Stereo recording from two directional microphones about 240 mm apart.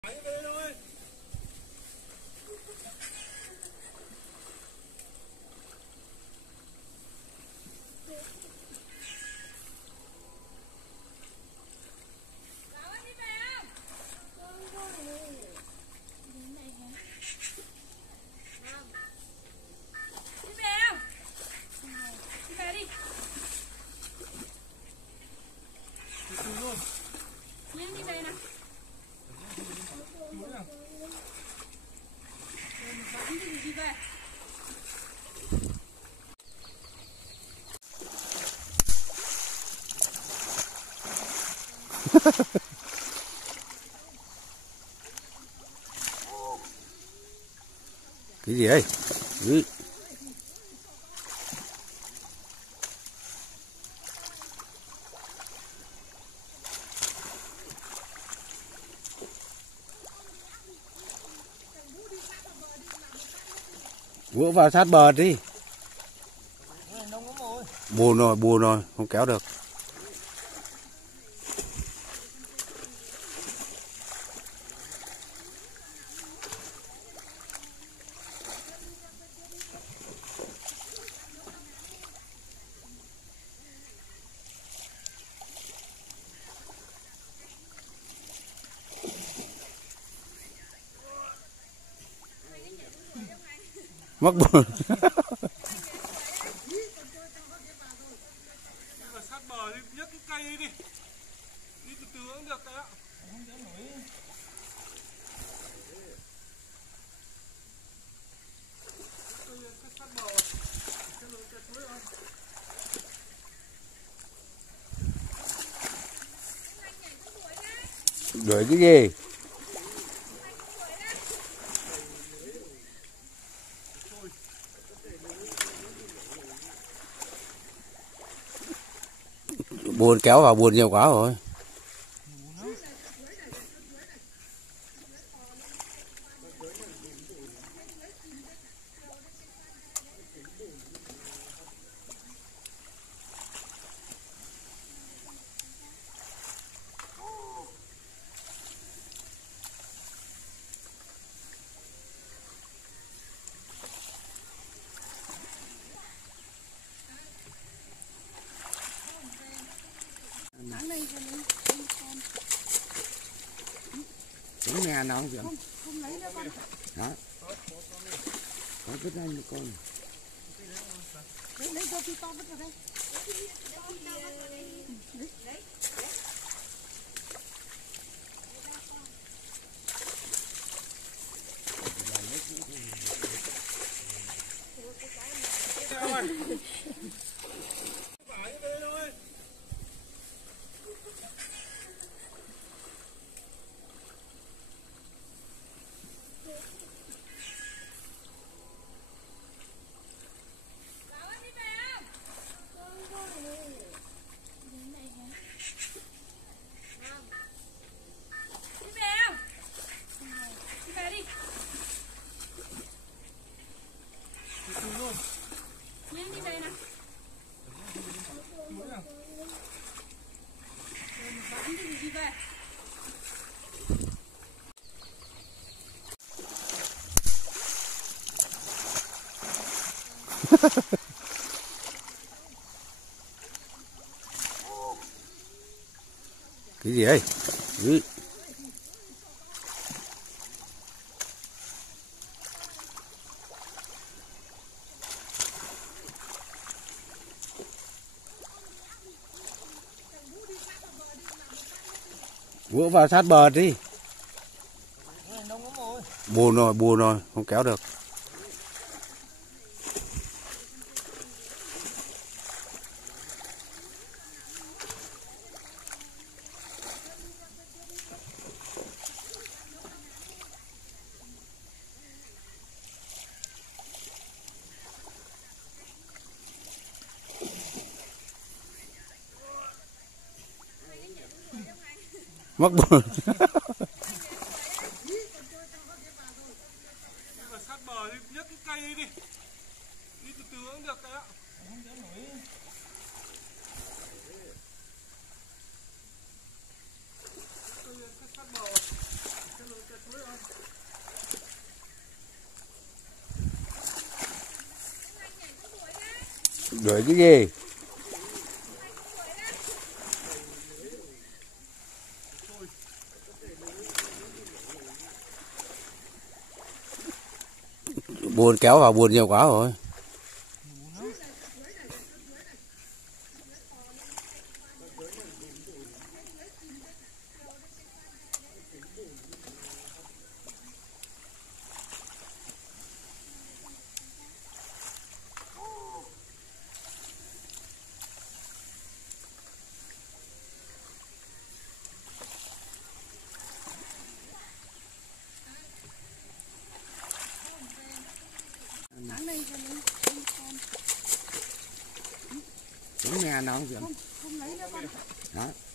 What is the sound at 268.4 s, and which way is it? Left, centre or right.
Splash, left.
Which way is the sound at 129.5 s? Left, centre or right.
Centre.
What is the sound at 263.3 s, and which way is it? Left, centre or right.
Stream, centre.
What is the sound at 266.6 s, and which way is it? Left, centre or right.
Splash, centre.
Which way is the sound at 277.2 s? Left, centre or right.
Right.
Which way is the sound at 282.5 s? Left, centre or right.
Right.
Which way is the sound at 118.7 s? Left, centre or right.
Centre.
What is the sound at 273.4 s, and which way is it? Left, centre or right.
Boat, right.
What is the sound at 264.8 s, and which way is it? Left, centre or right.
Splash, centre.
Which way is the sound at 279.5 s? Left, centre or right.
Right.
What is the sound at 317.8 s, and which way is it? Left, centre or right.
Speech, centre.